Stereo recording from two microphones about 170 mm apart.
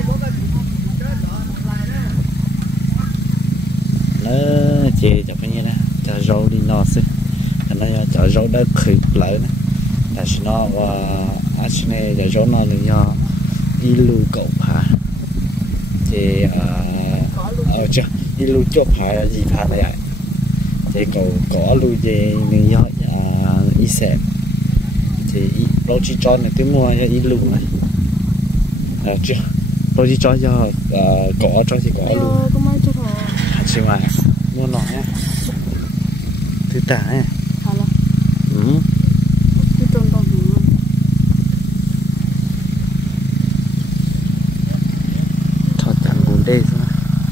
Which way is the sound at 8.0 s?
55° left (ahead or behind).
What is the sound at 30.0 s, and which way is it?
Speech, 50° left (ahead or behind).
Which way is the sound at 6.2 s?
40° left (ahead or behind).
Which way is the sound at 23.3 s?
50° left (ahead or behind).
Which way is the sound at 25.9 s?
50° left (ahead or behind).